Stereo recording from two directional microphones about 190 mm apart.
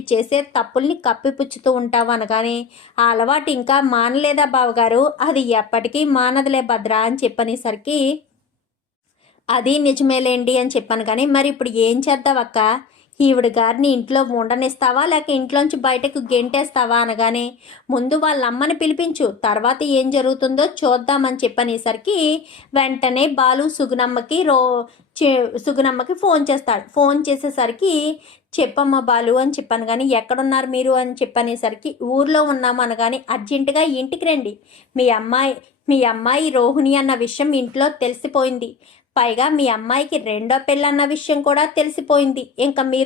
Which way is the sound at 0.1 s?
30° left (ahead or behind).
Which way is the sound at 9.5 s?
30° left (ahead or behind).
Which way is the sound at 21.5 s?
30° left (ahead or behind).